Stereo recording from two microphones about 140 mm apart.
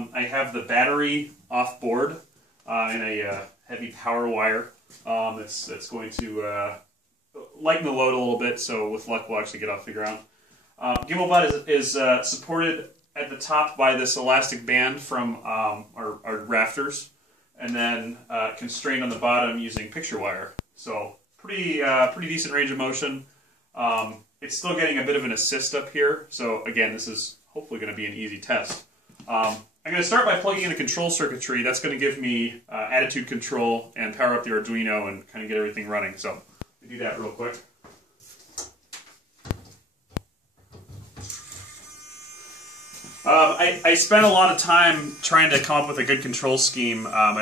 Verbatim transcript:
I have the battery off board uh, in a uh, heavy power wire. Um, it's, it's going to uh, lighten the load a little bit, so with luck we'll actually get off the ground. Uh, GimbalBot is, is uh, supported at the top by this elastic band from um, our, our rafters, and then uh, constrained on the bottom using picture wire. So pretty uh, pretty decent range of motion. Um, it's still getting a bit of an assist up here, so again, this is hopefully going to be an easy test. Um, I'm going to start by plugging in the control circuitry. That's going to give me uh, attitude control and power up the Arduino and kind of get everything running. So let me do that real quick. Um, I, I spent a lot of time trying to come up with a good control scheme. Um,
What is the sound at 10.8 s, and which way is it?
Speech, 5° right (ahead or behind).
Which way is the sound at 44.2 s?
10° left (ahead or behind).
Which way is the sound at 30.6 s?
15° right (ahead or behind).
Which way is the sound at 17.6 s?
5° right (ahead or behind).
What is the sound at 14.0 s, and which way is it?
Speech, 15° right (ahead or behind).